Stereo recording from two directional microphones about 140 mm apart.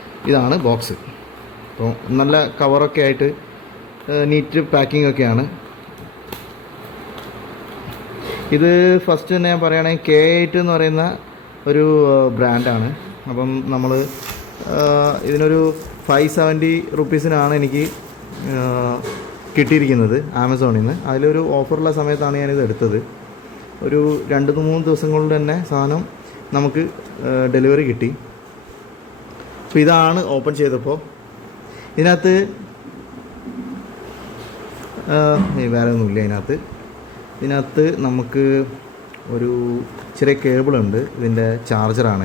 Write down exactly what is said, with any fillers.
ഇതാണ് ബോക്സ്. അപ്പോൾ നല്ല കവറൊക്കെ ആയിട്ട് നീറ്റ് പാക്കിംഗ് ഒക്കെയാണ്. ഇത് ഫസ്റ്റ് തന്നെ ഞാൻ പറയുകയാണെങ്കിൽ കെ എയ്റ്റ് എന്ന് പറയുന്ന ഒരു ബ്രാൻഡാണ്. അപ്പം നമ്മൾ ഇതിനൊരു ഫൈവ് സെവൻറ്റി റുപ്പീസിനാണ് എനിക്ക് കിട്ടിയിരിക്കുന്നത് ആമസോണിൽ നിന്ന്. അതിലൊരു ഓഫറുള്ള സമയത്താണ് ഞാനിത് എടുത്തത്. ഒരു രണ്ട് മൂന്ന് ദിവസം കൊണ്ട് തന്നെ സാധനം നമുക്ക് ഡെലിവറി കിട്ടി. അപ്പോൾ ഇതാണ് ഓപ്പൺ ചെയ്തപ്പോൾ ഇതിനകത്ത് വേറെ ഒന്നുമില്ല. ഇതിനകത്ത് ഇതിനകത്ത് നമുക്ക് ഒരു ചെറിയ കേബിളുണ്ട്. ഇതിൻ്റെ ചാർജറാണ്.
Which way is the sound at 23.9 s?
90° left.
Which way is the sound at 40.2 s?
90° left.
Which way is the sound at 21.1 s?
90° left.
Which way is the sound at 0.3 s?
90° left.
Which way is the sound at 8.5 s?
90° left.